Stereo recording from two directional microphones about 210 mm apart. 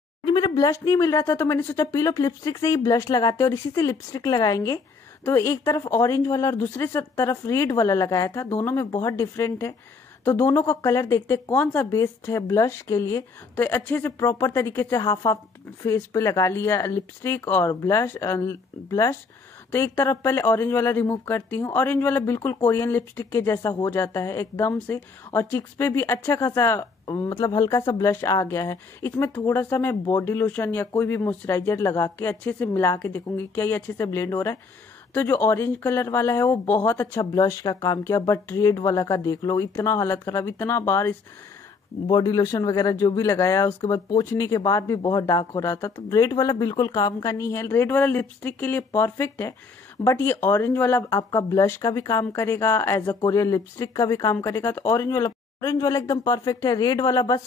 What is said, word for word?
मेरा ब्लश नहीं मिल रहा था तो मैंने सोचा पील ऑफ लिपस्टिक से ही ब्लश लगाते और इसी से लिपस्टिक लगाएंगे। तो एक तरफ ऑरेंज वाला और दूसरी तरफ रेड वाला लगाया था, दोनों में बहुत डिफरेंट है। तो दोनों का कलर देखते कौन सा बेस्ट है ब्लश के लिए। तो अच्छे से प्रॉपर तरीके से हाफ हाफ फेस पे लगा लिया लिपस्टिक और ब्लश ब्लश तो एक तरफ पहले ऑरेंज वाला रिमूव करती हूँ। ऑरेंज वाला बिल्कुल कोरियन लिपस्टिक के जैसा हो जाता है एकदम से, और चिक्स पे भी अच्छा खासा मतलब हल्का सा ब्लश आ गया है। इसमें थोड़ा सा मैं बॉडी लोशन या कोई भी मॉइस्चराइजर लगा के अच्छे से मिला के देखूंगी क्या ये अच्छे से ब्लेंड हो रहा है। तो जो ऑरेंज कलर वाला है वो बहुत अच्छा ब्लश का काम किया, बट रेड वाला का देख लो इतना हालत खराब, इतना बार इस बॉडी लोशन वगैरह जो भी लगाया उसके बाद पोंछने के बाद भी बहुत डार्क हो रहा था। तो रेड वाला बिल्कुल काम का नहीं है। रेड वाला लिपस्टिक के लिए परफेक्ट है, बट ये ऑरेंज वाला आपका ब्लश का भी काम करेगा, एज अ कोरियन लिपस्टिक का भी काम करेगा। तो ऑरेंज वाला ऑरेंज वाला एकदम परफेक्ट है। रेड वाला बस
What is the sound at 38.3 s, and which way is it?
Speech, 15° left (ahead or behind).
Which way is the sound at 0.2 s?
20° left (ahead or behind).